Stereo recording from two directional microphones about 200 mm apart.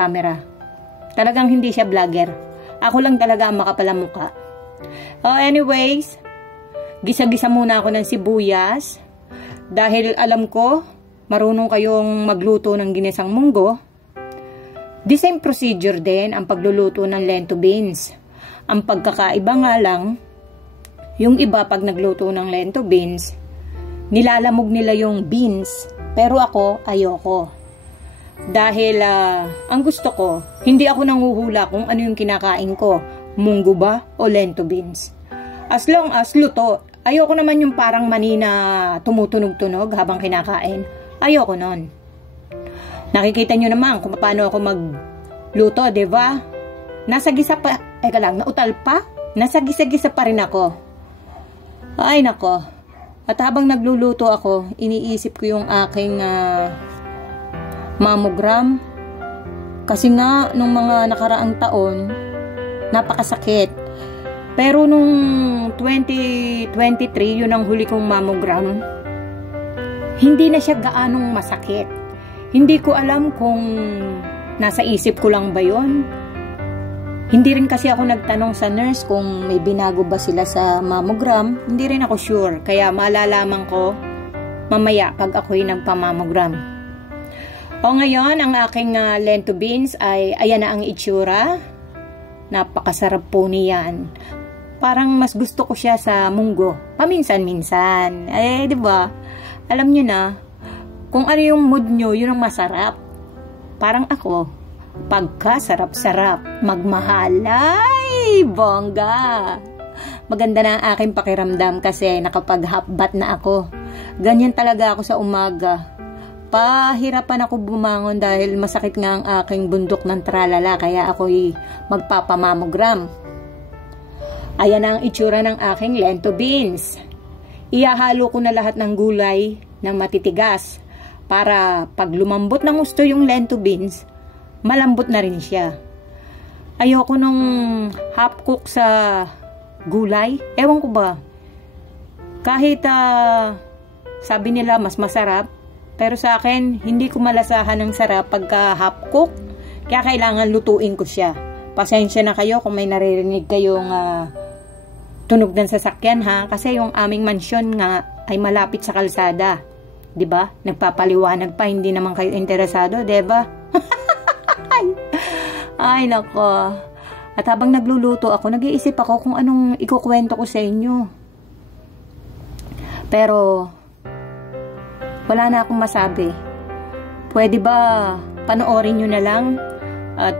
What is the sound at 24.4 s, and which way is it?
Speech, 30° right (ahead or behind).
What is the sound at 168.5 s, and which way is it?
A woman's voice, 55° right (ahead or behind).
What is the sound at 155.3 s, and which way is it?
A woman's voice, 30° right (ahead or behind).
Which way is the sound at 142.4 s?
30° right (ahead or behind).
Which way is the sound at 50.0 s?
30° right (ahead or behind).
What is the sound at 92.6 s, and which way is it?
Speech, 35° right (ahead or behind).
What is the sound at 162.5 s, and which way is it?
Music, 30° right (ahead or behind).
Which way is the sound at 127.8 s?
35° right (ahead or behind).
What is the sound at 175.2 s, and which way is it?
Speech, 30° right (ahead or behind).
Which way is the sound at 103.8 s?
35° right (ahead or behind).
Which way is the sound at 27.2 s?
30° right (ahead or behind).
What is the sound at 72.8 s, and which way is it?
Speech, 35° right (ahead or behind).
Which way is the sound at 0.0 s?
35° right (ahead or behind).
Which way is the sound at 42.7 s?
30° right (ahead or behind).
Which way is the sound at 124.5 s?
30° right (ahead or behind).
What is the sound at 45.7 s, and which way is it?
Speech, 35° right (ahead or behind).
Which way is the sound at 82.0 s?
35° right (ahead or behind).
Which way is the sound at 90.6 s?
35° right (ahead or behind).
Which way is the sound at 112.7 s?
30° right (ahead or behind).